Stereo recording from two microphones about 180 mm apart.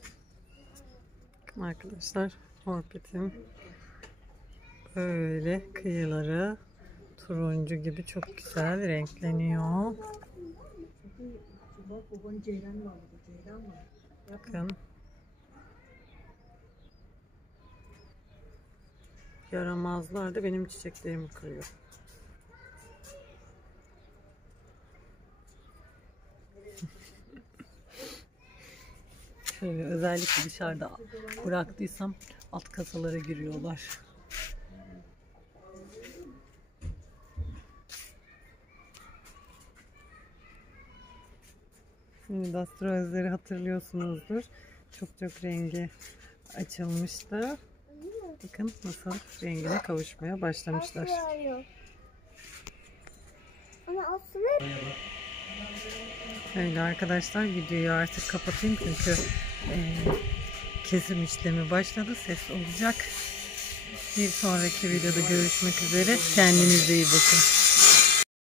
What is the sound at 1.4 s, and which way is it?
Speech, 5° right (ahead or behind).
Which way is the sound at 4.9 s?
5° right (ahead or behind).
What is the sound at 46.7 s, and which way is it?
Speech, centre (ahead or behind).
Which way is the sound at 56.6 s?
Centre (ahead or behind).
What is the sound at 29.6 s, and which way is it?
Speech, 5° right (ahead or behind).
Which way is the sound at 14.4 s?
5° right (ahead or behind).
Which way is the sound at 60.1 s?
30° left (ahead or behind).